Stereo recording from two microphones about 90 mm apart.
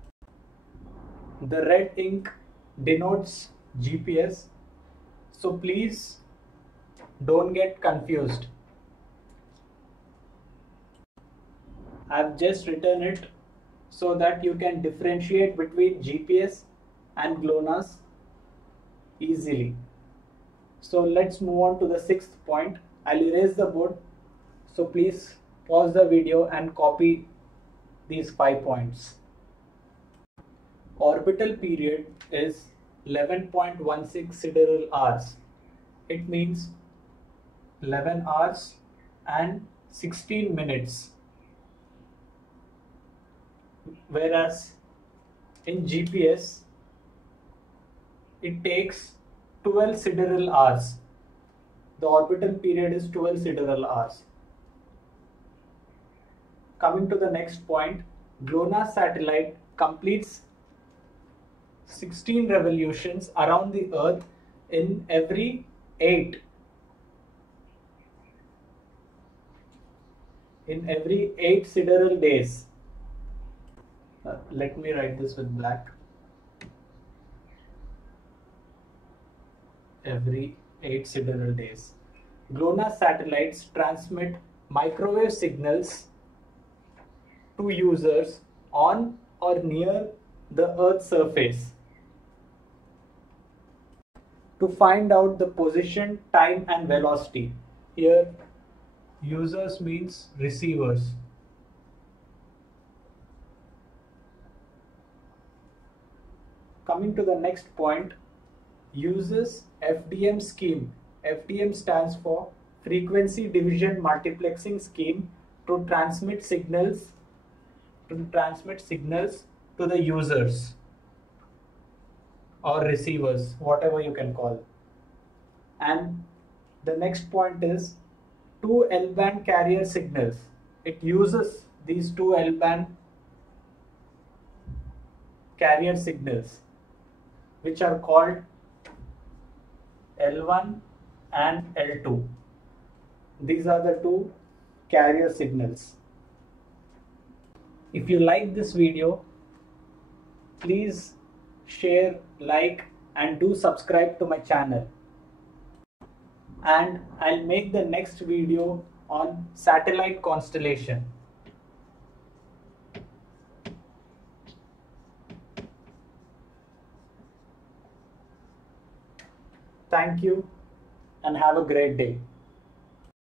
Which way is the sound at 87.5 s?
20° right (ahead or behind).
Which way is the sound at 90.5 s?
20° right (ahead or behind).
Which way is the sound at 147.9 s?
20° right (ahead or behind).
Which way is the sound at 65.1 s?
20° right (ahead or behind).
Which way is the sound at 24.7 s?
30° right (ahead or behind).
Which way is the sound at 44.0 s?
20° right (ahead or behind).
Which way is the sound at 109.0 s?
25° right (ahead or behind).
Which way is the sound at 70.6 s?
20° right (ahead or behind).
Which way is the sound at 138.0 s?
25° right (ahead or behind).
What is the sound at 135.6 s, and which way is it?
Speech, 30° right (ahead or behind).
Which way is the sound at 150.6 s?
30° right (ahead or behind).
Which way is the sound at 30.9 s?
35° right (ahead or behind).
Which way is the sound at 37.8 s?
20° right (ahead or behind).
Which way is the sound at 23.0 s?
55° right (ahead or behind).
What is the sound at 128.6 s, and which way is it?
Speech, 25° right (ahead or behind).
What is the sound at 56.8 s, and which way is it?
Speech, 20° right (ahead or behind).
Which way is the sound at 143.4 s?
25° right (ahead or behind).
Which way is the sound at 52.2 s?
30° right (ahead or behind).